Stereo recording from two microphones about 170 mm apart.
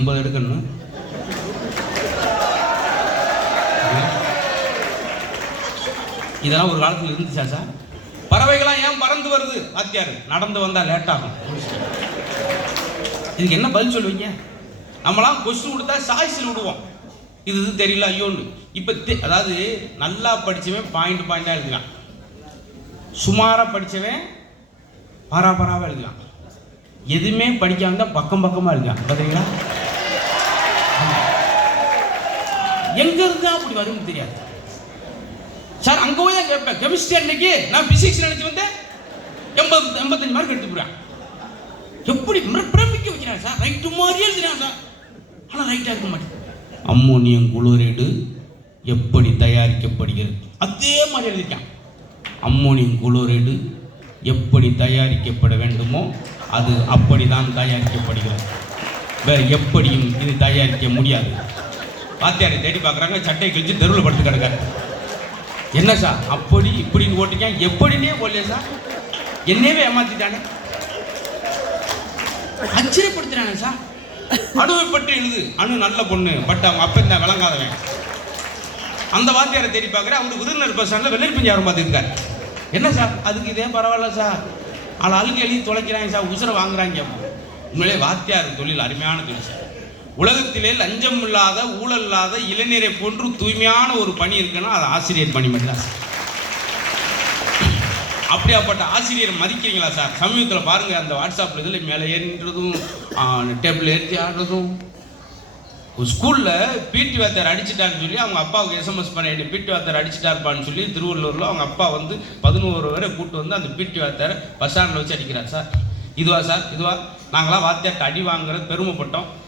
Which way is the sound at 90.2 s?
40° left (ahead or behind).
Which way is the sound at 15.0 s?
40° left (ahead or behind).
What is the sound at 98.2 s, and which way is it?
A man's voice, 40° left (ahead or behind).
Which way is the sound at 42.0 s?
40° left (ahead or behind).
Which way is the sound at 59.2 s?
40° left (ahead or behind).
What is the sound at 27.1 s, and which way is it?
A man's voice, 40° left (ahead or behind).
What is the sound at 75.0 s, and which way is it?
A man's voice, 40° left (ahead or behind).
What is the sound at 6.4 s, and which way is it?
A man's voice, 35° left (ahead or behind).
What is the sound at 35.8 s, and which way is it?
A man's voice, 40° left (ahead or behind).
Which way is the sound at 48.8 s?
40° left (ahead or behind).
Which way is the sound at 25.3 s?
40° left (ahead or behind).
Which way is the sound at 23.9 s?
40° left (ahead or behind).